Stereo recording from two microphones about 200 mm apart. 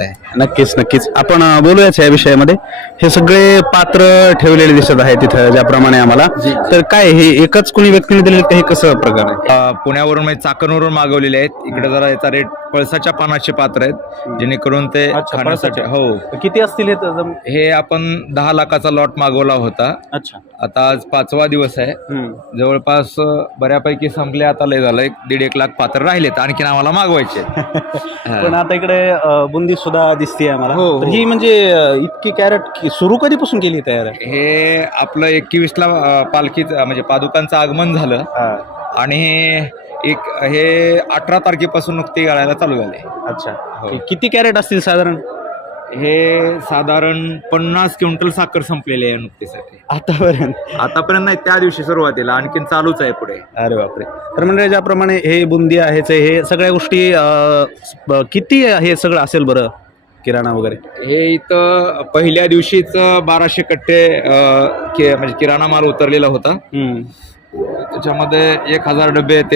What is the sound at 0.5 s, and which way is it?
A man's voice, 40° left (ahead or behind).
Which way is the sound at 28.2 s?
45° left (ahead or behind).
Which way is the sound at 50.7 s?
25° left (ahead or behind).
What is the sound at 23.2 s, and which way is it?
Speech, 55° left (ahead or behind).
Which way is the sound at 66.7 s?
30° left (ahead or behind).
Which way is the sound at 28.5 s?
25° left (ahead or behind).